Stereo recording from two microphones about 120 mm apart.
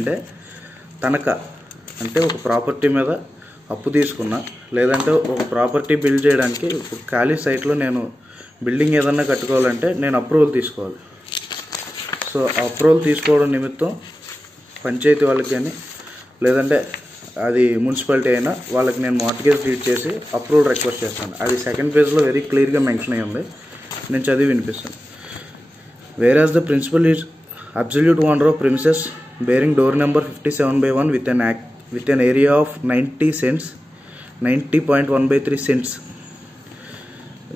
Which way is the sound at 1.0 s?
15° right (ahead or behind).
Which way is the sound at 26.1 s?
10° right (ahead or behind).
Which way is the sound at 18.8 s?
10° right (ahead or behind).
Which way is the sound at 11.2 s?
40° left (ahead or behind).